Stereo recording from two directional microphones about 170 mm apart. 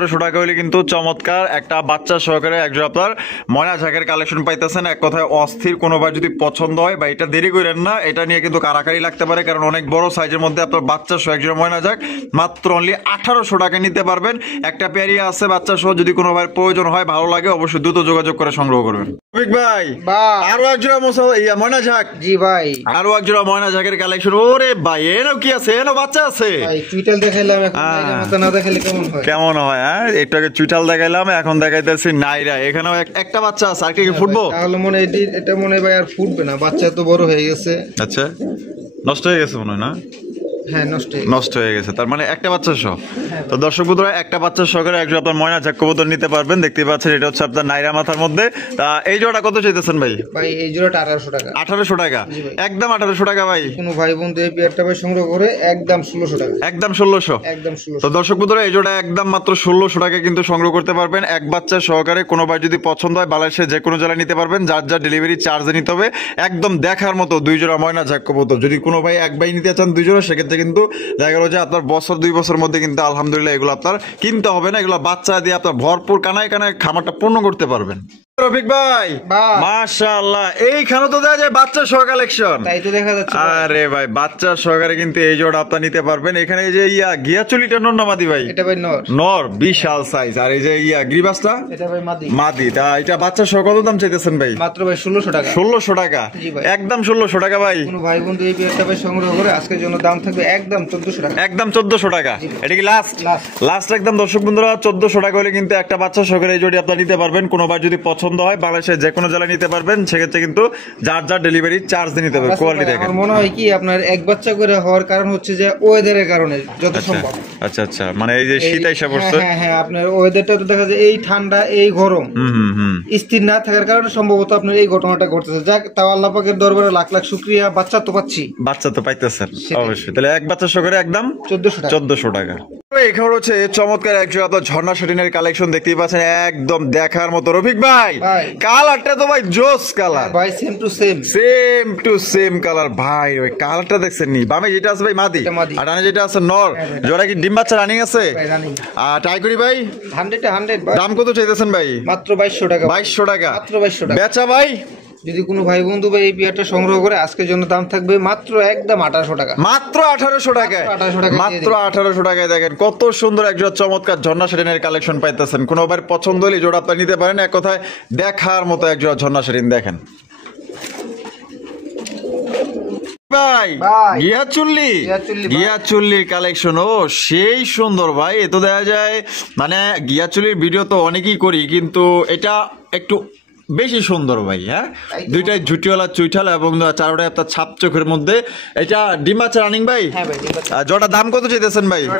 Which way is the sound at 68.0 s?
50° left (ahead or behind).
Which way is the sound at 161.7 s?
25° left (ahead or behind).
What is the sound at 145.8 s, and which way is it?
Speech, 30° left (ahead or behind).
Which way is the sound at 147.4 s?
5° left (ahead or behind).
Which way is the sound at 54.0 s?
45° right (ahead or behind).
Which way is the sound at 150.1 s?
35° right (ahead or behind).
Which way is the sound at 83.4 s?
5° left (ahead or behind).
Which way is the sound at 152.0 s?
50° right (ahead or behind).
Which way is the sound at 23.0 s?
15° left (ahead or behind).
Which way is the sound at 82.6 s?
45° right (ahead or behind).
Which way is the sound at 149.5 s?
30° left (ahead or behind).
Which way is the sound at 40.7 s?
40° right (ahead or behind).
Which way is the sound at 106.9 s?
30° left (ahead or behind).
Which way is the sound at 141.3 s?
30° left (ahead or behind).